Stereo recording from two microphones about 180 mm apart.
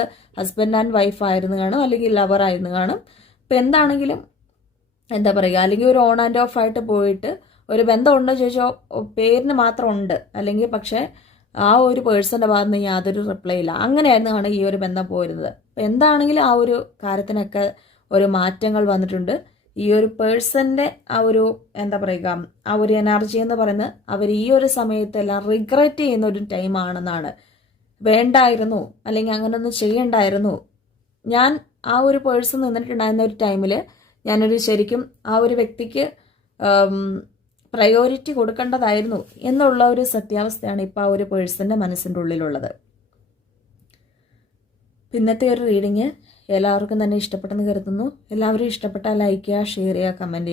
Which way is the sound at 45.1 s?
30° left (ahead or behind).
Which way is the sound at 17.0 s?
30° left (ahead or behind).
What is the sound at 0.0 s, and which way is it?
A woman's voice, 30° left (ahead or behind).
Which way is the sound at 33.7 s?
20° left (ahead or behind).